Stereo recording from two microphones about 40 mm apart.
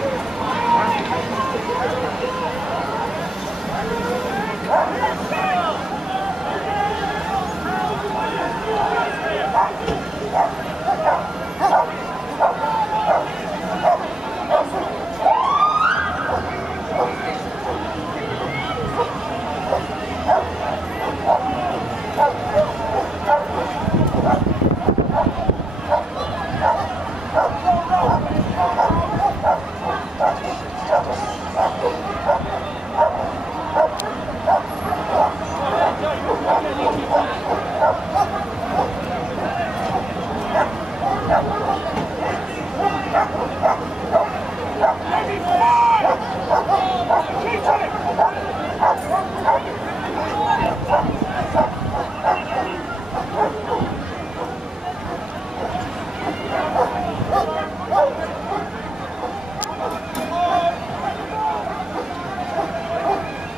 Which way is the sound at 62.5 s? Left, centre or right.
Centre.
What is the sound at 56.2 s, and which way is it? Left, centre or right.
Bow-wow, centre.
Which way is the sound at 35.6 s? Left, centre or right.
Centre.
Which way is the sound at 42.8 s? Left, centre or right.
Centre.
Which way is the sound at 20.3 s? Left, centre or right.
Right.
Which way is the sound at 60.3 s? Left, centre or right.
Centre.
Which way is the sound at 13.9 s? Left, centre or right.
Centre.